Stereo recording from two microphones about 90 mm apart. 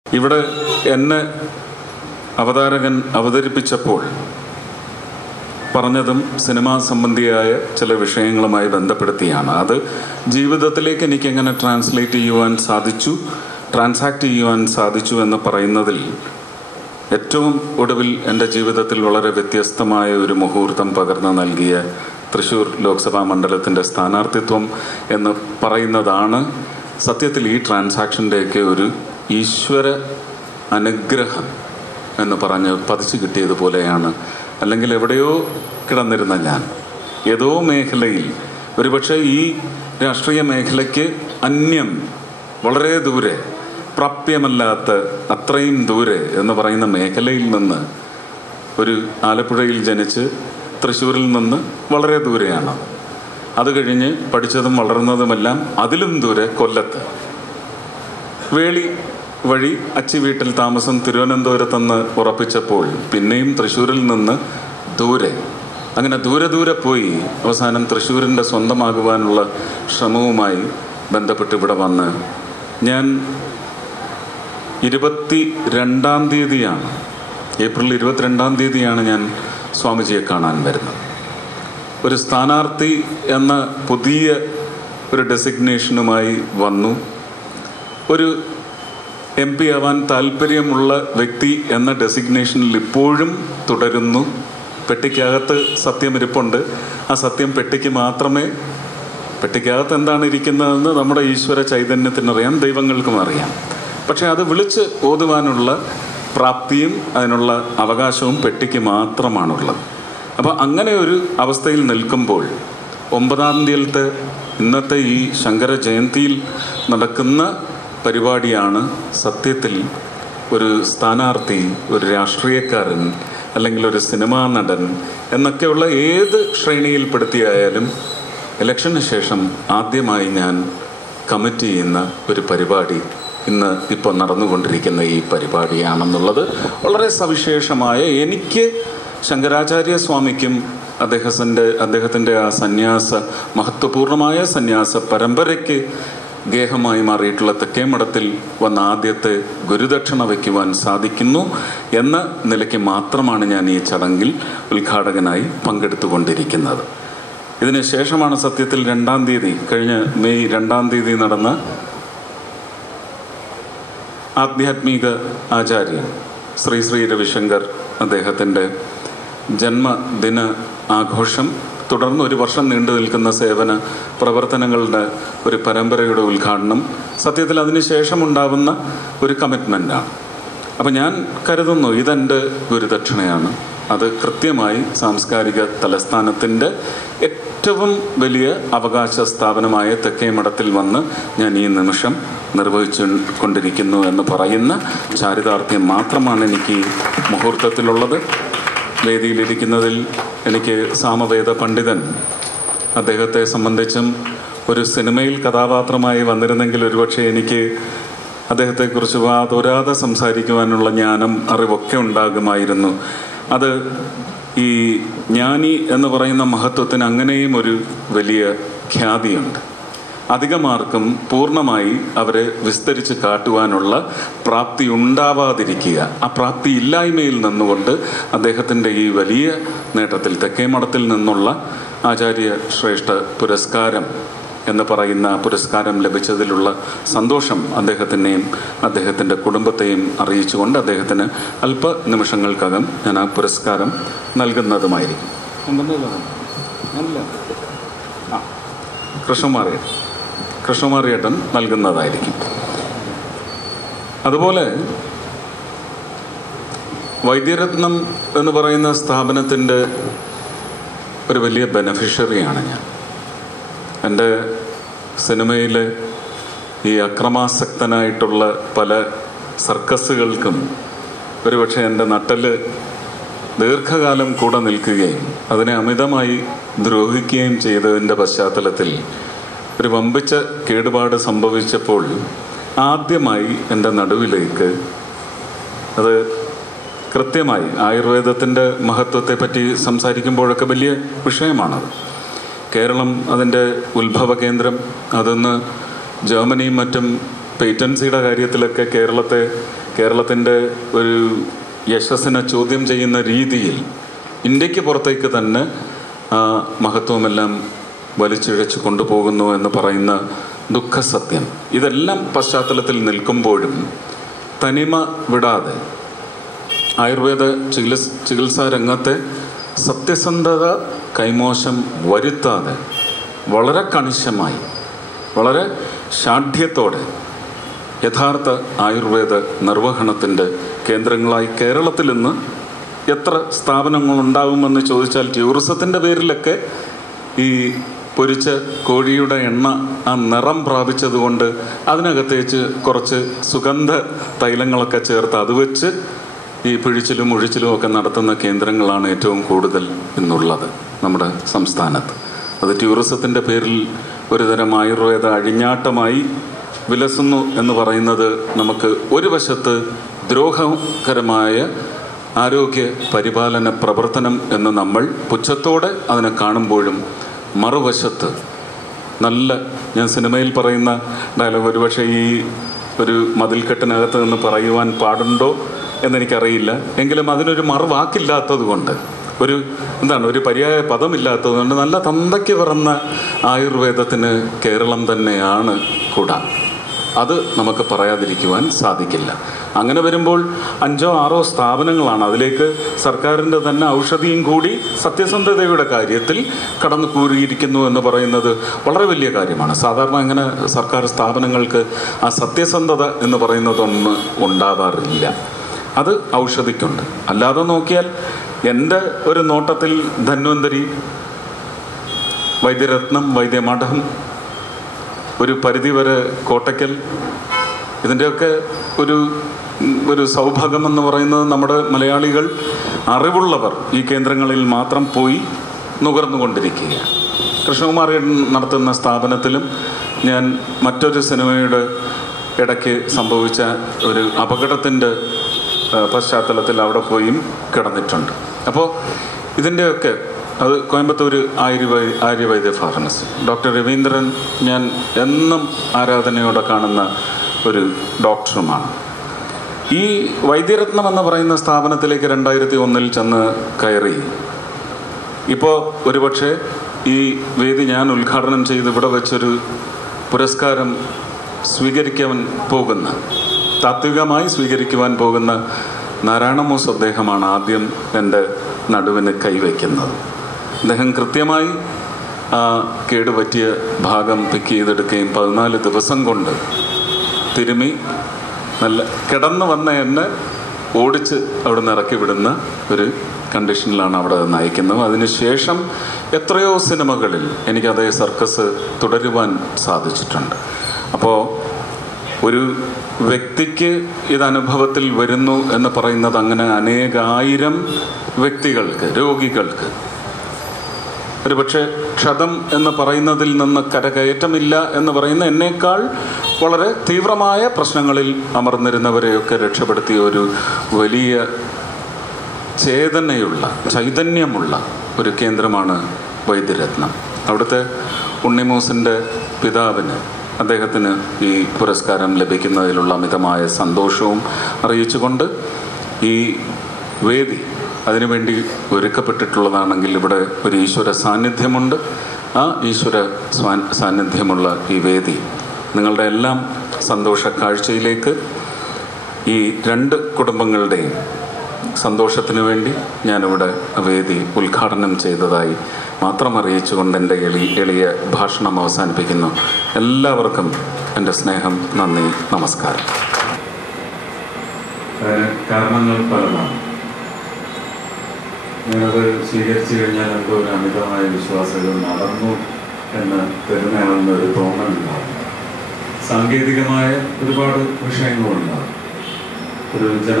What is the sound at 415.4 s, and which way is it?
A man's voice, 25° left (ahead or behind).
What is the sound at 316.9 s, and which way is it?
A man's voice, 25° left (ahead or behind).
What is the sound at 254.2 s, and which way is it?
A man's voice, 25° left (ahead or behind).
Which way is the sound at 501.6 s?
20° left (ahead or behind).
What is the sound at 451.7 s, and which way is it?
Speech, 20° left (ahead or behind).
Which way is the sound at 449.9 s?
25° left (ahead or behind).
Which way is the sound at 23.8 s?
25° left (ahead or behind).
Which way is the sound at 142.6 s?
25° left (ahead or behind).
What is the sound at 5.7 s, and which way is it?
A man's voice, 25° left (ahead or behind).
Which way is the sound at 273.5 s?
25° left (ahead or behind).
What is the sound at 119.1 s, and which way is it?
A man's voice, 20° left (ahead or behind).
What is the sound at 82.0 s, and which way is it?
A man's voice, 20° left (ahead or behind).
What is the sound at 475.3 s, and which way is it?
A man's voice, 25° left (ahead or behind).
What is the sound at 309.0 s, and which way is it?
A man's voice, 20° left (ahead or behind).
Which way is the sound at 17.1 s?
20° left (ahead or behind).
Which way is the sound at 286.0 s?
30° left (ahead or behind).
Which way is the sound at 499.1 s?
25° left (ahead or behind).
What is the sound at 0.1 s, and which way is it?
A man's voice, 25° left (ahead or behind).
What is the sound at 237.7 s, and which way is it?
A man's voice, 25° left (ahead or behind).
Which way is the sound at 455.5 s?
25° left (ahead or behind).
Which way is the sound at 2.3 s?
30° left (ahead or behind).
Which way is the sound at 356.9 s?
25° left (ahead or behind).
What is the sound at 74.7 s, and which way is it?
A man's voice, 25° left (ahead or behind).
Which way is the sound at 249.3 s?
25° left (ahead or behind).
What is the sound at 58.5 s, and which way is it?
A man's voice, 25° left (ahead or behind).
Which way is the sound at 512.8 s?
25° left (ahead or behind).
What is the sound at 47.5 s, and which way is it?
A man's voice, 25° left (ahead or behind).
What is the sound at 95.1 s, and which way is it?
A man's voice, 25° left (ahead or behind).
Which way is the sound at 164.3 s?
25° left (ahead or behind).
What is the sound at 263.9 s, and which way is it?
A man's voice, 25° left (ahead or behind).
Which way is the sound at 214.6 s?
25° left (ahead or behind).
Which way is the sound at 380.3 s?
25° left (ahead or behind).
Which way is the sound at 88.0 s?
25° left (ahead or behind).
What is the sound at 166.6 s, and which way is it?
A man's voice, 20° left (ahead or behind).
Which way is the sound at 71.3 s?
25° left (ahead or behind).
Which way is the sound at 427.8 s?
25° left (ahead or behind).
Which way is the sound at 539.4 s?
30° left (ahead or behind).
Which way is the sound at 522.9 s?
25° left (ahead or behind).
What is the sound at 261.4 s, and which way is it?
A man's voice, 25° left (ahead or behind).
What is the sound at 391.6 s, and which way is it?
A man's voice, 30° left (ahead or behind).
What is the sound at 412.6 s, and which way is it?
A man's voice, 25° left (ahead or behind).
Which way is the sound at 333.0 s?
25° left (ahead or behind).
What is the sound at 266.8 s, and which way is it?
A man's voice, 25° left (ahead or behind).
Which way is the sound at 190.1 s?
25° left (ahead or behind).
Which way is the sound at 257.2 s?
25° left (ahead or behind).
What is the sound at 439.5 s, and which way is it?
A man's voice, 25° left (ahead or behind).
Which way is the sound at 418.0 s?
25° left (ahead or behind).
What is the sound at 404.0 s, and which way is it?
A man's voice, 20° left (ahead or behind).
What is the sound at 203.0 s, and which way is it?
Speech, 25° left (ahead or behind).